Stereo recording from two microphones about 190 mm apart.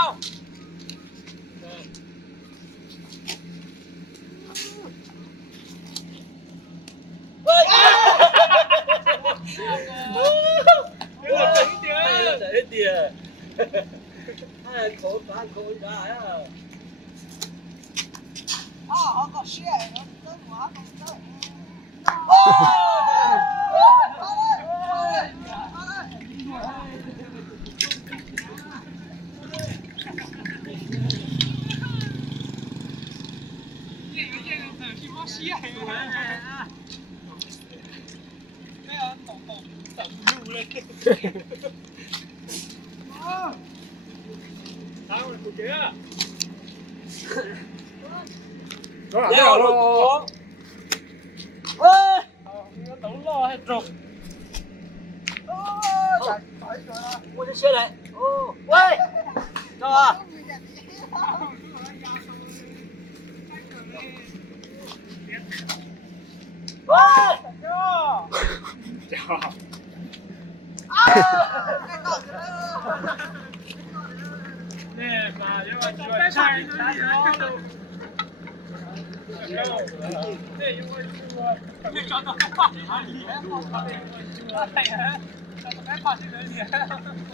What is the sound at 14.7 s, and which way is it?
Vehicle, 60° right (ahead or behind).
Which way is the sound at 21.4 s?
40° right (ahead or behind).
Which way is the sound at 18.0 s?
40° right (ahead or behind).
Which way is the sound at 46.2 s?
30° left (ahead or behind).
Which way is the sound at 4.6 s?
55° left (ahead or behind).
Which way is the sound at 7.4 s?
10° right (ahead or behind).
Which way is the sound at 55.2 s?
55° left (ahead or behind).